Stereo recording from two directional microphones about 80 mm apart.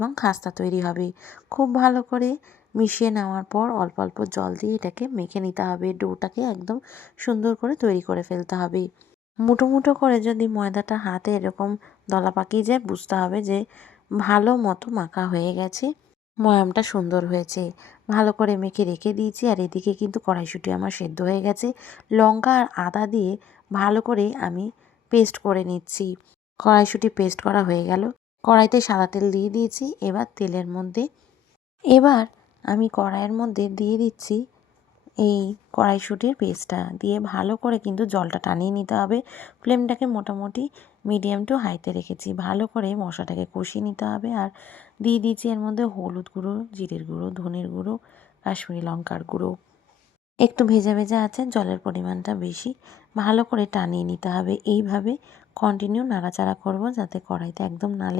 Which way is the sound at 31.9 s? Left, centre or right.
Left.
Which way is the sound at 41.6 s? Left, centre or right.
Left.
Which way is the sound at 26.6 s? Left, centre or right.
Left.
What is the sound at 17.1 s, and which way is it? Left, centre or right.
A woman's voice, left.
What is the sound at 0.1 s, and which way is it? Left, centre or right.
A woman's voice, left.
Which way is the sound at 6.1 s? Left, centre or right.
Left.